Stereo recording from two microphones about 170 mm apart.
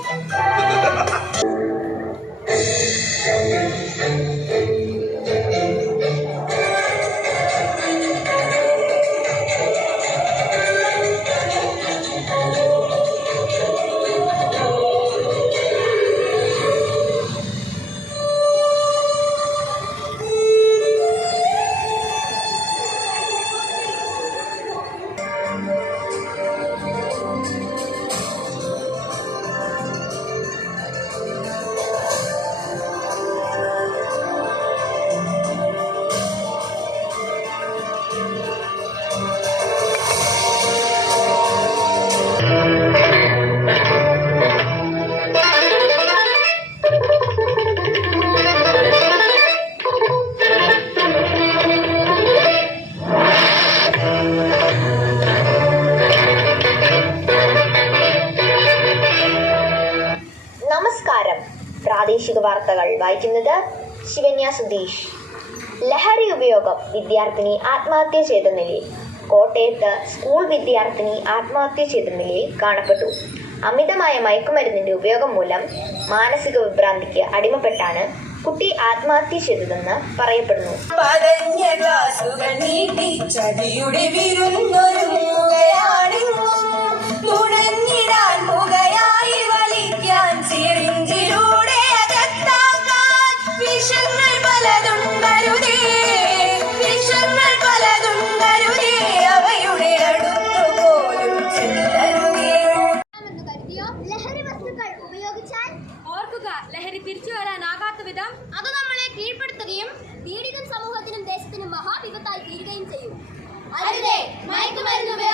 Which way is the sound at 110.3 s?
15° right (ahead or behind).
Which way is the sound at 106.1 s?
10° left (ahead or behind).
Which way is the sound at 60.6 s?
15° right (ahead or behind).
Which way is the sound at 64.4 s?
15° right (ahead or behind).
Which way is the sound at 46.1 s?
15° right (ahead or behind).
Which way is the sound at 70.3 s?
10° right (ahead or behind).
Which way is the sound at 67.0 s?
10° right (ahead or behind).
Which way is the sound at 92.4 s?
5° right (ahead or behind).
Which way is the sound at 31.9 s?
20° right (ahead or behind).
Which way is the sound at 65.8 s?
15° right (ahead or behind).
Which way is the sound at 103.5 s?
25° left (ahead or behind).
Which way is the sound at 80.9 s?
5° right (ahead or behind).